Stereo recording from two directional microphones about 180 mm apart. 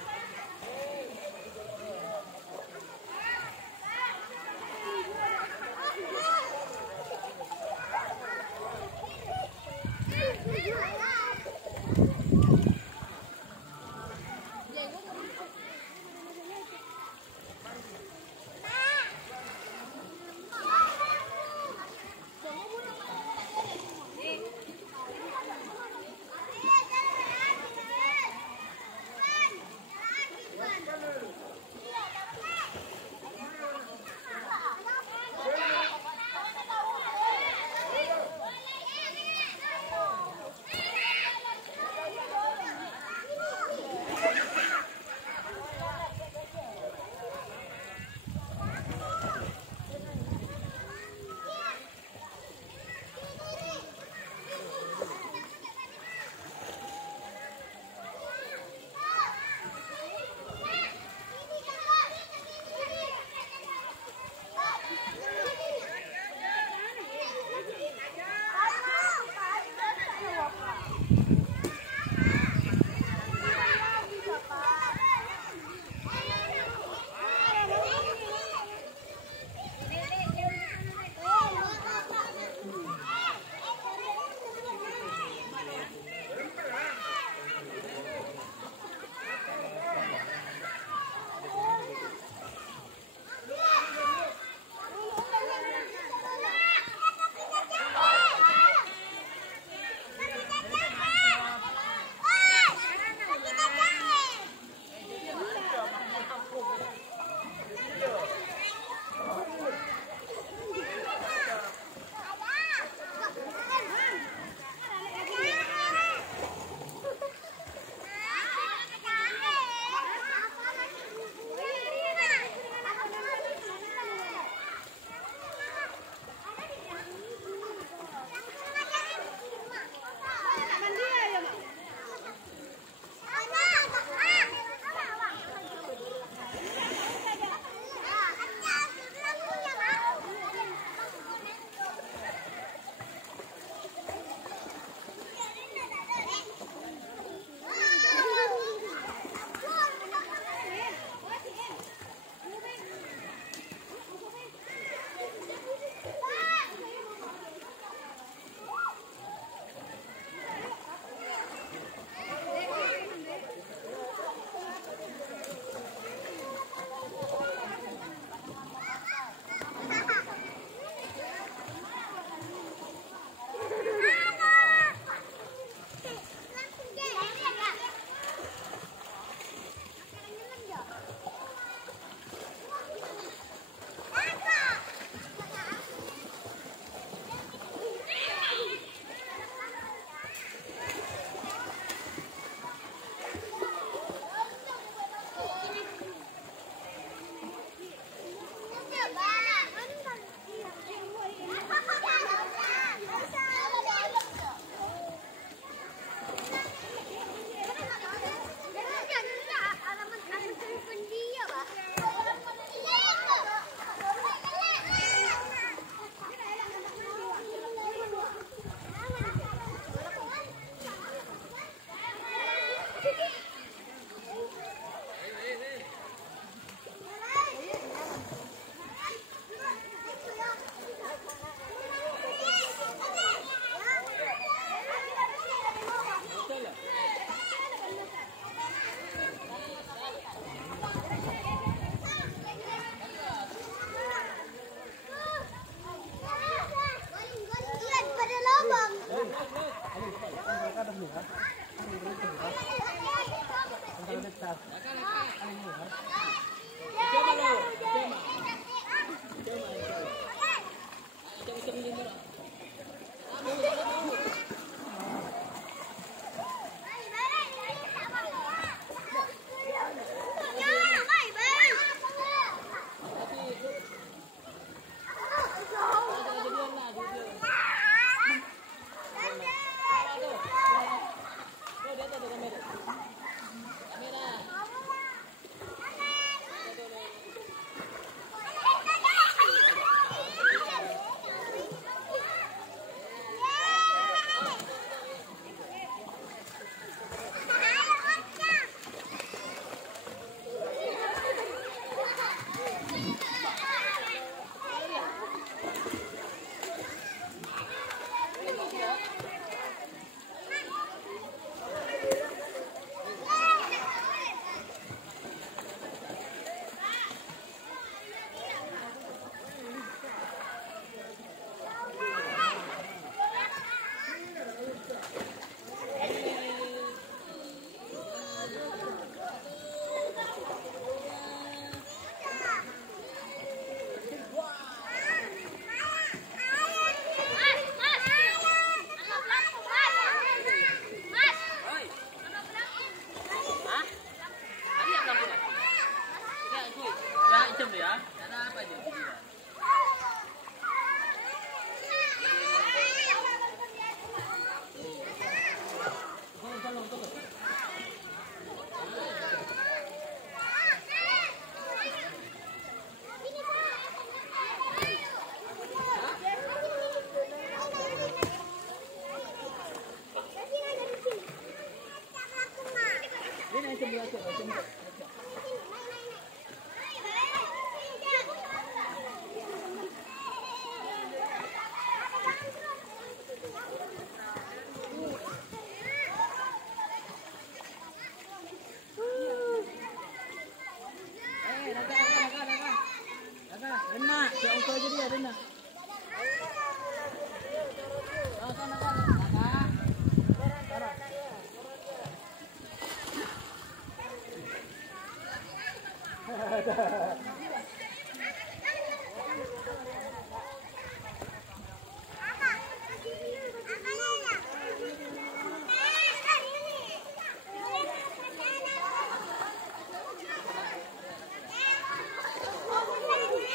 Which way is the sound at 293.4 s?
5° right (ahead or behind).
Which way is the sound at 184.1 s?
5° left (ahead or behind).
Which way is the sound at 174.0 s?
10° left (ahead or behind).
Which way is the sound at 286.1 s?
5° right (ahead or behind).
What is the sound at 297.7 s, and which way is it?
Children playing, 5° right (ahead or behind).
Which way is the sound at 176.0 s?
5° left (ahead or behind).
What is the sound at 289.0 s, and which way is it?
Children playing, 30° left (ahead or behind).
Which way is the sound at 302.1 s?
30° right (ahead or behind).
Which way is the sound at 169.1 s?
45° right (ahead or behind).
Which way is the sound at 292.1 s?
30° left (ahead or behind).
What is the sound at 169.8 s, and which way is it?
Children playing, 15° left (ahead or behind).